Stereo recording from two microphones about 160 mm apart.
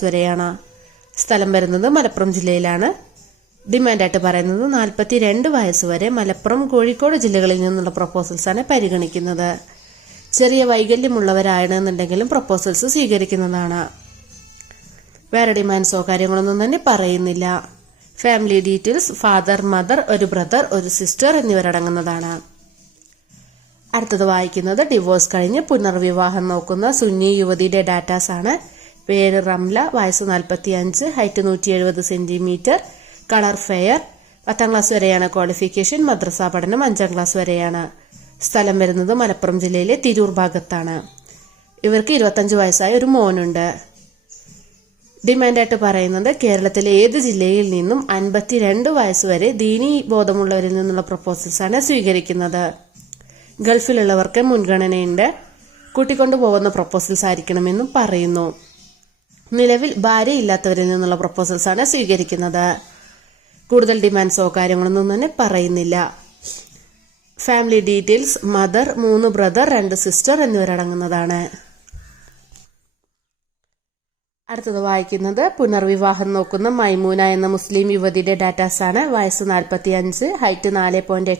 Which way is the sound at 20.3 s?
40° right (ahead or behind).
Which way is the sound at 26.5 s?
20° right (ahead or behind).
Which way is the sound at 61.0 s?
45° right (ahead or behind).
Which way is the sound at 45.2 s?
45° right (ahead or behind).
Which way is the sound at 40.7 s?
40° right (ahead or behind).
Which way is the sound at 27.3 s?
35° right (ahead or behind).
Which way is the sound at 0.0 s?
50° right (ahead or behind).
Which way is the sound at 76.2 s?
20° right (ahead or behind).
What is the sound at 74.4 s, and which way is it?
A woman's voice, 40° right (ahead or behind).